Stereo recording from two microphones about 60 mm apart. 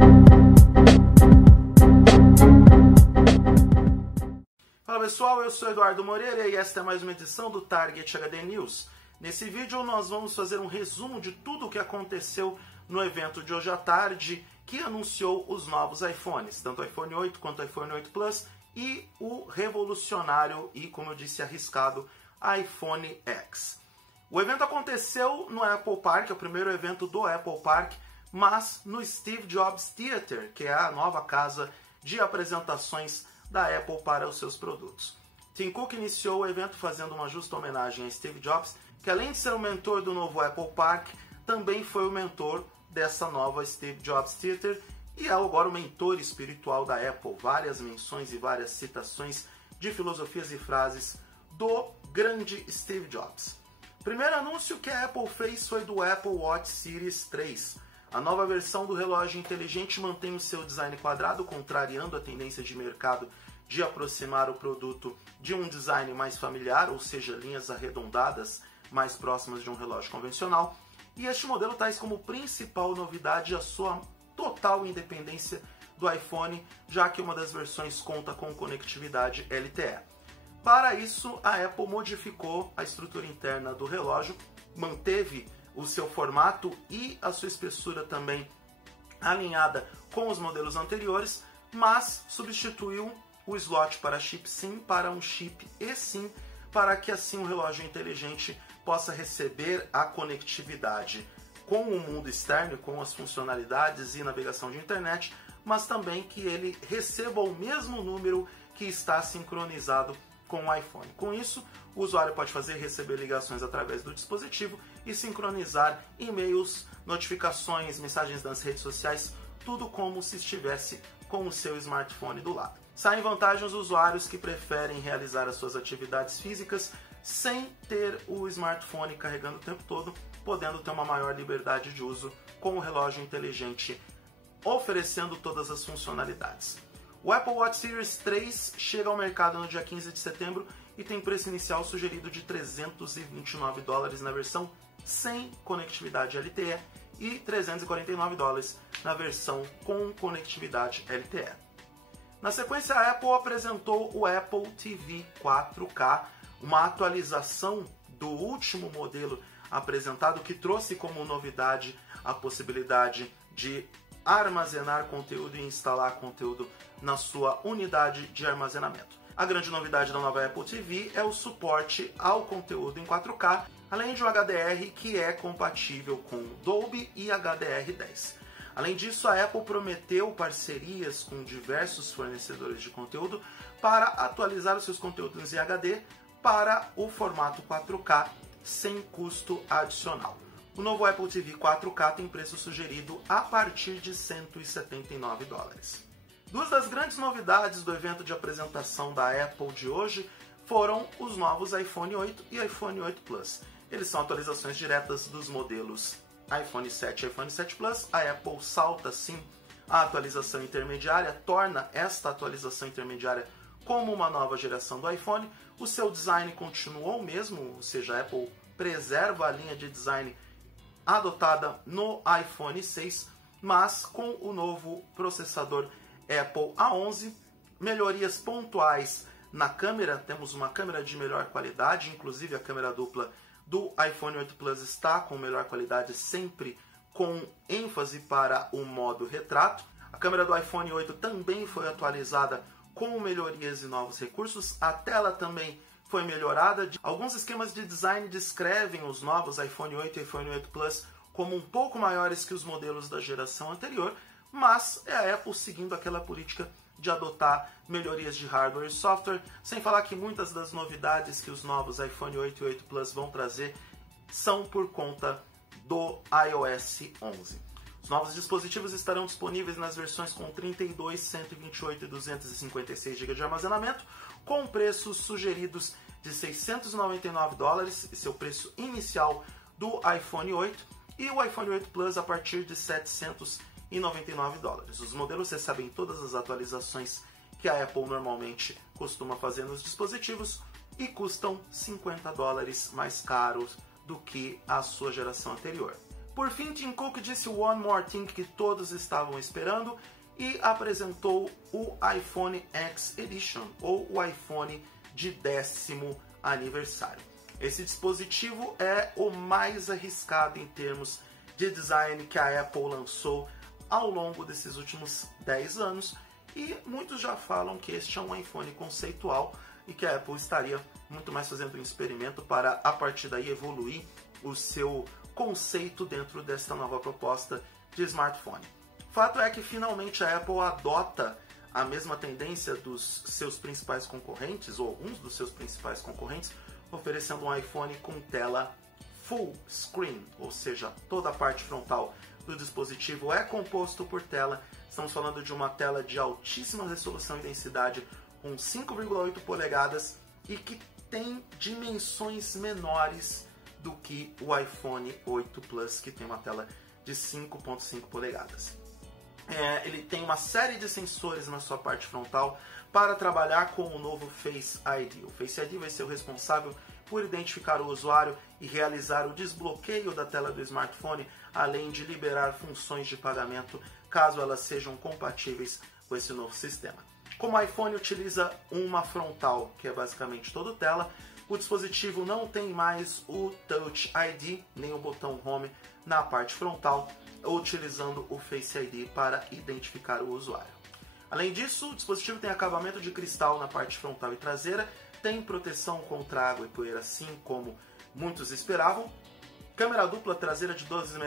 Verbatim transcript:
Fala pessoal, eu sou Eduardo Moreira e esta é mais uma edição do Target H D News. Nesse vídeo nós vamos fazer um resumo de tudo o que aconteceu no evento de hoje à tarde, que anunciou os novos iPhones, tanto o iPhone oito quanto o iPhone oito Plus e o revolucionário e, como eu disse, arriscado iPhone X. O evento aconteceu no Apple Park, é o primeiro evento do Apple Park, mas no Steve Jobs Theater, que é a nova casa de apresentações da Apple para os seus produtos. Tim Cook iniciou o evento fazendo uma justa homenagem a Steve Jobs, que além de ser o mentor do novo Apple Park, também foi o mentor dessa nova Steve Jobs Theater e é agora o mentor espiritual da Apple. Várias menções e várias citações de filosofias e frases do grande Steve Jobs. O primeiro anúncio que a Apple fez foi do Apple Watch Series três. A nova versão do relógio inteligente mantém o seu design quadrado, contrariando a tendência de mercado de aproximar o produto de um design mais familiar, ou seja, linhas arredondadas mais próximas de um relógio convencional. E este modelo traz como principal novidade a sua total independência do iPhone, já que uma das versões conta com conectividade L T E. Para isso, a Apple modificou a estrutura interna do relógio, manteve o seu formato e a sua espessura também alinhada com os modelos anteriores, mas substituiu o slot para chip SIM para um chip eSIM, para que assim o relógio inteligente possa receber a conectividade com o mundo externo, com as funcionalidades e navegação de internet, mas também que ele receba o mesmo número que está sincronizado com o iPhone. Com isso, o usuário pode fazer e receber ligações através do dispositivo e sincronizar e-mails, notificações, mensagens das redes sociais, tudo como se estivesse com o seu smartphone do lado. Saem vantagem os usuários que preferem realizar as suas atividades físicas sem ter o smartphone carregando o tempo todo, podendo ter uma maior liberdade de uso com o relógio inteligente, oferecendo todas as funcionalidades. O Apple Watch Series três chega ao mercado no dia quinze de setembro e tem preço inicial sugerido de trezentos e vinte e nove dólares na versão sem conectividade L T E e trezentos e quarenta e nove dólares na versão com conectividade L T E. Na sequência, a Apple apresentou o Apple T V quatro K, uma atualização do último modelo apresentado que trouxe como novidade a possibilidade de armazenar conteúdo e instalar conteúdo na sua unidade de armazenamento. A grande novidade da nova Apple T V é o suporte ao conteúdo em quatro K, além de um H D R que é compatível com Dolby e H D R dez. Além disso, a Apple prometeu parcerias com diversos fornecedores de conteúdo para atualizar os seus conteúdos em H D para o formato quatro K sem custo adicional. O novo Apple T V quatro K tem preço sugerido a partir de cento e setenta e nove dólares. Duas das grandes novidades do evento de apresentação da Apple de hoje foram os novos iPhone oito e iPhone oito Plus. Eles são atualizações diretas dos modelos iPhone sete e iPhone sete Plus. A Apple salta sim A atualização intermediária torna esta atualização intermediária como uma nova geração do iPhone. O seu design continuou o mesmo, ou seja, a Apple preserva a linha de design adotada no iPhone seis, mas com o novo processador Apple A onze, melhorias pontuais na câmera. Temos uma câmera de melhor qualidade, inclusive a câmera dupla do iPhone oito Plus está com melhor qualidade, sempre com ênfase para o modo retrato. A câmera do iPhone oito também foi atualizada com melhorias e novos recursos. A tela também foi melhorada. Alguns esquemas de design descrevem os novos iPhone oito e iPhone oito Plus como um pouco maiores que os modelos da geração anterior, mas é a Apple seguindo aquela política de adotar melhorias de hardware e software, sem falar que muitas das novidades que os novos iPhone oito e oito Plus vão trazer são por conta do iOS onze. Os novos dispositivos estarão disponíveis nas versões com trinta e dois, cento e vinte e oito e duzentos e cinquenta e seis gigas de armazenamento, com preços sugeridos de seiscentos e noventa e nove dólares, esse é o preço inicial do iPhone oito, e o iPhone oito Plus a partir de setecentos e noventa e nove dólares. Os modelos recebem todas as atualizações que a Apple normalmente costuma fazer nos dispositivos e custam cinquenta dólares mais caros do que a sua geração anterior. Por fim, Tim Cook disse o One More Thing que todos estavam esperando e apresentou o iPhone X Edition, ou o iPhone de décimo aniversário. Esse dispositivo é o mais arriscado em termos de design que a Apple lançou ao longo desses últimos dez anos, e muitos já falam que este é um iPhone conceitual e que a Apple estaria muito mais fazendo um experimento para, a partir daí, evoluir o seu conceito dentro desta nova proposta de smartphone. Fato é que finalmente a Apple adota a mesma tendência dos seus principais concorrentes, ou alguns dos seus principais concorrentes, oferecendo um iPhone com tela full screen, ou seja, toda a parte frontal do dispositivo é composto por tela. Estamos falando de uma tela de altíssima resolução e densidade com cinco vírgula oito polegadas e que tem dimensões menores do que o iPhone oito Plus, que tem uma tela de cinco vírgula cinco polegadas. É, ele tem uma série de sensores na sua parte frontal para trabalhar com o novo Face I D. O Face I D vai ser o responsável por identificar o usuário e realizar o desbloqueio da tela do smartphone, além de liberar funções de pagamento caso elas sejam compatíveis com esse novo sistema. Como o iPhone utiliza uma frontal, que é basicamente todo tela, o dispositivo não tem mais o Touch I D, nem o botão Home na parte frontal, utilizando o Face I D para identificar o usuário. Além disso, o dispositivo tem acabamento de cristal na parte frontal e traseira, tem proteção contra água e poeira, assim como muitos esperavam, câmera dupla traseira de doze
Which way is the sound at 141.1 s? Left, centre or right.
Left.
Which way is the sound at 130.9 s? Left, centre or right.
Left.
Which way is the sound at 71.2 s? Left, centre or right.
Left.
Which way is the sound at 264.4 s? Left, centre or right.
Left.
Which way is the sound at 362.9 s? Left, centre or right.
Left.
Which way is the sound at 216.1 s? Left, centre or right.
Left.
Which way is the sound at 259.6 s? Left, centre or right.
Left.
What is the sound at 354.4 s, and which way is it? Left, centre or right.
A man's voice, left.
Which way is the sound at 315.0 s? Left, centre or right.
Left.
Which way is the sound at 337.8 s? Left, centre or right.
Left.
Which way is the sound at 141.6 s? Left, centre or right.
Left.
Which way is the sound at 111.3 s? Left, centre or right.
Left.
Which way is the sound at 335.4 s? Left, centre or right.
Left.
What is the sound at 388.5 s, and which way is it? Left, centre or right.
Speech, left.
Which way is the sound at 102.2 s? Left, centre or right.
Left.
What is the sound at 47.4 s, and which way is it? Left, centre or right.
A man's voice, left.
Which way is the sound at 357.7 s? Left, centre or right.
Left.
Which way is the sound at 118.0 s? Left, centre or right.
Left.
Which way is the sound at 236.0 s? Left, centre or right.
Left.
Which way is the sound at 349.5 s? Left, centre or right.
Left.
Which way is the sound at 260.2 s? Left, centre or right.
Left.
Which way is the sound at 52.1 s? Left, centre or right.
Left.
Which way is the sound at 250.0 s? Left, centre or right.
Left.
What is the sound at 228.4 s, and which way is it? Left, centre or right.
Speech, left.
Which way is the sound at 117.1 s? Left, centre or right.
Centre.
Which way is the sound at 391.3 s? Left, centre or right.
Left.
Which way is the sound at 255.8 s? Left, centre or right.
Left.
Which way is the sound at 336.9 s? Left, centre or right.
Left.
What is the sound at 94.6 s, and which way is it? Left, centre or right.
Speech, left.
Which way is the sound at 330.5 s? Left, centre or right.
Left.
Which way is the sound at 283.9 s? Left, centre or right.
Left.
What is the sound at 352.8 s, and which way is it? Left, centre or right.
Speech, left.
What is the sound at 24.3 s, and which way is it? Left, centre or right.
Speech, left.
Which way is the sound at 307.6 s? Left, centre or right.
Left.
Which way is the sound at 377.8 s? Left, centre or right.
Left.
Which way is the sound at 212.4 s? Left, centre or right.
Left.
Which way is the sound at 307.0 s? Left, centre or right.
Left.